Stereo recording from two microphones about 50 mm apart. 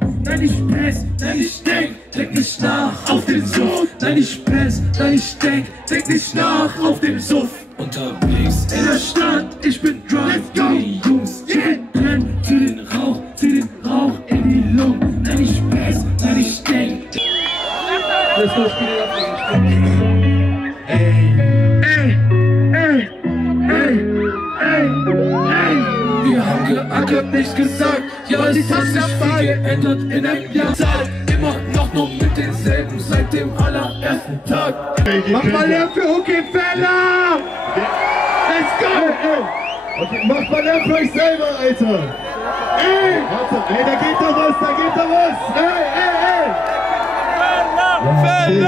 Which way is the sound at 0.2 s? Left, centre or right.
Right.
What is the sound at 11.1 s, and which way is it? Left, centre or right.
Music, right.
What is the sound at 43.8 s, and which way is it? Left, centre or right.
A man's voice, left.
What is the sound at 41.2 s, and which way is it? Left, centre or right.
A man's voice, left.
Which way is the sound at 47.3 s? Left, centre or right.
Centre.